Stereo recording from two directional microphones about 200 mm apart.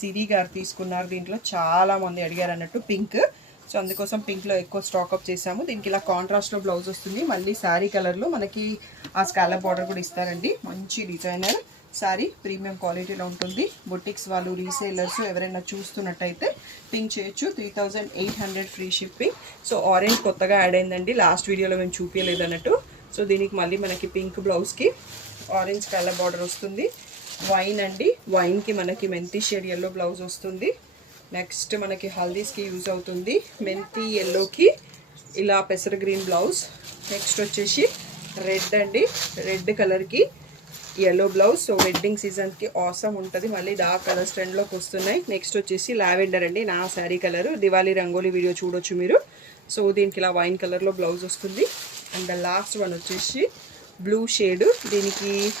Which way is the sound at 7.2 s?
20° right (ahead or behind).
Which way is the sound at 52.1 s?
40° right (ahead or behind).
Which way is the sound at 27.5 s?
45° right (ahead or behind).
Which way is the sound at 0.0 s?
40° right (ahead or behind).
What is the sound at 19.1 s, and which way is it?
Speech, 40° right (ahead or behind).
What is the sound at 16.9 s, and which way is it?
Speech, 15° right (ahead or behind).